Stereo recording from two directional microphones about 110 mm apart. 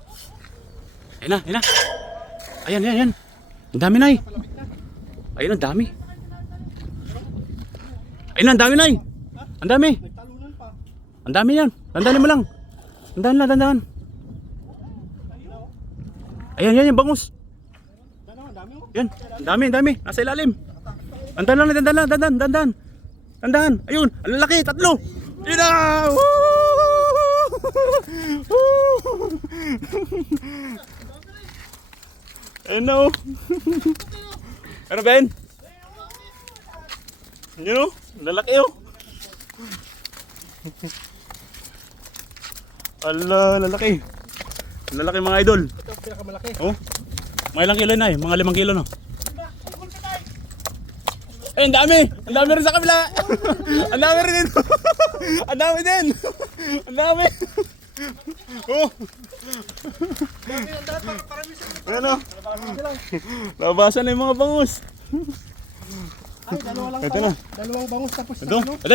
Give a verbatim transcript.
Ayan na, ayan na. Ayan, ayan, ayan. Ang dami, Nay. Ayan, ang dami. Ayan na, ang dami, Nay. Ang dami. Ang dami yan. Dandanin mo lang. Dandahan lang, dandahan. Ayan, yan, yan, bangus. Yan, ang dami, ang dami. Nasa ilalim. Dandahan lang, dandahan lang, dandahan, dandahan. Dandahan. Ayun, ang laki, tatlo. Yun na. Ayun na, oh. Ano, Ben? Yun, oh. Ang lalaki, oh. Ala, lalaki. Lalaki mga idol. Ito pinakamalaki. Oh. Mga ilang kilo na eh, mga limang kilo no. Eh, ang dami. Ang dami rin sa kabila. Ang dami rin dito. Ang dami din. Ang dami. Oh. Dami ang dami para parami sila. Ano? Labasan na yung mga bangus. Ay, dalawa lang pala. Dalawang bangus tapos sa ano?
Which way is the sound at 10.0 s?
70° left (ahead or behind).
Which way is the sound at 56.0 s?
50° left (ahead or behind).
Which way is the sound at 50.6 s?
35° right (ahead or behind).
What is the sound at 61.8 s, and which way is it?
A man's voice, 40° left (ahead or behind).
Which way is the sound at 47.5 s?
50° left (ahead or behind).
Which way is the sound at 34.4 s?
65° left (ahead or behind).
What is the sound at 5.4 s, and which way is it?
Speech, 10° left (ahead or behind).